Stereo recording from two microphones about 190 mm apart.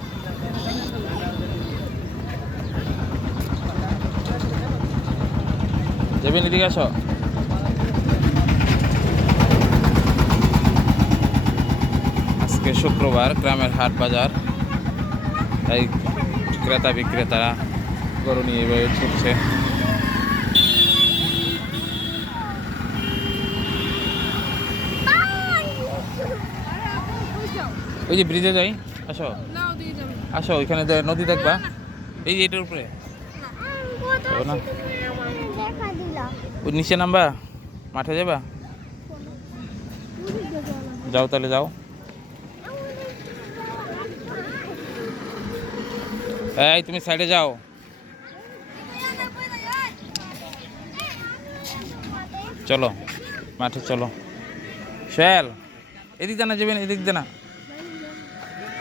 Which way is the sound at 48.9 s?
35° right (ahead or behind).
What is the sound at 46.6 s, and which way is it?
Speech, 5° left (ahead or behind).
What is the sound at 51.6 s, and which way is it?
Vehicle, 50° right (ahead or behind).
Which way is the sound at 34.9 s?
45° right (ahead or behind).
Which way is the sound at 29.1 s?
40° right (ahead or behind).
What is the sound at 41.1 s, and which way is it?
A man's voice, 15° right (ahead or behind).